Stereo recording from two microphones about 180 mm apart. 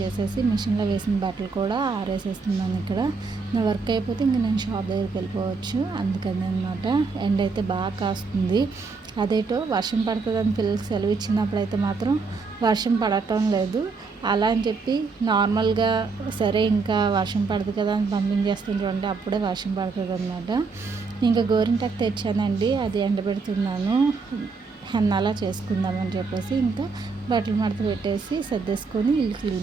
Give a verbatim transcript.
చేసేసి మిషన్లో వేసిన బట్టలు కూడా ఆరేసేస్తున్నాను. ఇక్కడ నా వర్క్ అయిపోతే ఇంక నేను షాప్ దగ్గరికి వెళ్ళిపోవచ్చు, అందుకని అనమాట. ఎండ అయితే బాగా కాస్తుంది. అదేటో వర్షం పడుతుందని పిల్లలకి సెలవు ఇచ్చినప్పుడు అయితే మాత్రం వర్షం పడటం లేదు. అలా అని చెప్పి నార్మల్గా సరే ఇంకా వర్షం పడుతుంది కదా అని పంపించేస్తుంది చూడండి, అప్పుడే వర్షం పడుతుంది అనమాట. ఇంకా గోరింటాకు తెచ్చానండి, అది ఎండబెడుతున్నాను హెన్నాలా చేసుకుందామని చెప్పేసి. ఇంకా బట్టలు మడత పెట్టేసి సర్దేసుకొని ఇల్లు క్లీన్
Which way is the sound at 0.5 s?
25° right (ahead or behind).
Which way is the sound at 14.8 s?
25° right (ahead or behind).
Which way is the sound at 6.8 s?
25° right (ahead or behind).